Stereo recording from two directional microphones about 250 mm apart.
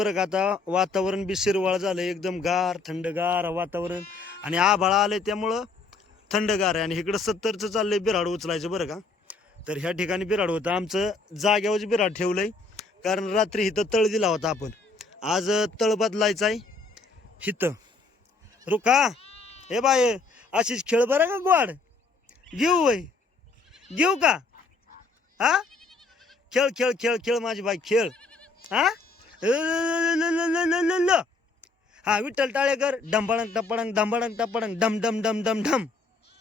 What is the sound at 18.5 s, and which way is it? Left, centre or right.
Speech, centre.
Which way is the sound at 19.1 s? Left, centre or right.
Left.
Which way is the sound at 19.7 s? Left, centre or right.
Centre.